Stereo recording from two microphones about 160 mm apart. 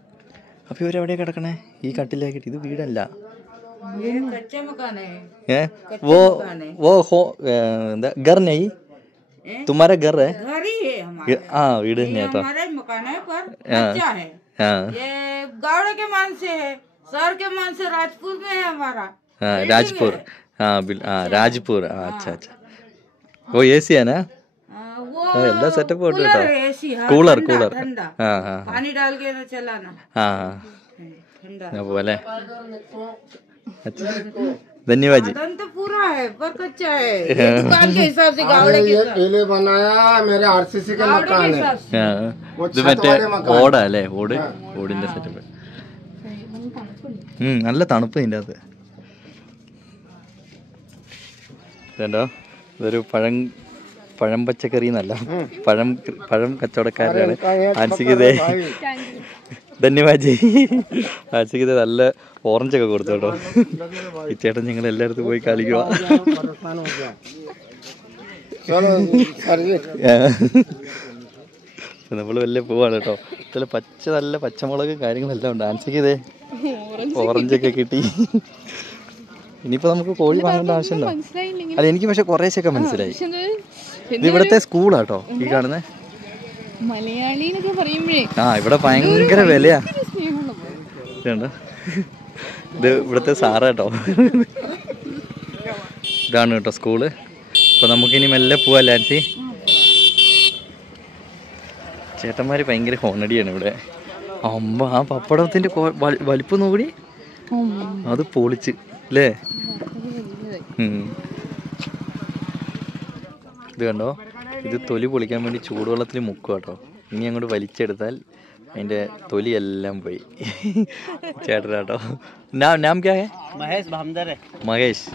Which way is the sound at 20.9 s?
5° right (ahead or behind).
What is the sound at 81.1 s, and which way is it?
A woman's voice, 60° right (ahead or behind).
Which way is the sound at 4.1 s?
45° left (ahead or behind).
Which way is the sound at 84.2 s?
20° right (ahead or behind).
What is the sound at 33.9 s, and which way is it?
A man's voice, 20° right (ahead or behind).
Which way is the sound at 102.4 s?
5° right (ahead or behind).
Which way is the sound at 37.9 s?
55° left (ahead or behind).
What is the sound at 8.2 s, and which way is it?
Speech, 15° right (ahead or behind).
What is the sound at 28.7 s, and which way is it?
A woman's voice, 90° right.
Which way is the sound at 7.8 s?
5° right (ahead or behind).